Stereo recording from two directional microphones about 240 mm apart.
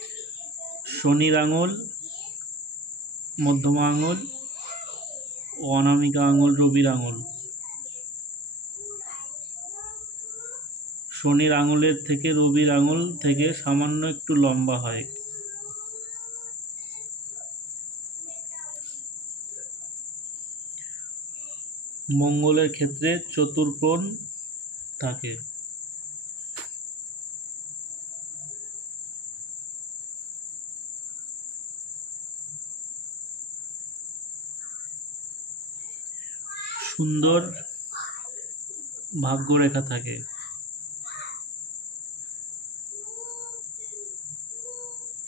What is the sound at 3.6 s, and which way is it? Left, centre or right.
Speech, right.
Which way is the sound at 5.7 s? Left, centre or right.
Right.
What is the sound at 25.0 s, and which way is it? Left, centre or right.
Speech, right.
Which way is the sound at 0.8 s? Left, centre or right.
Right.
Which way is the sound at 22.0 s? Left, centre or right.
Right.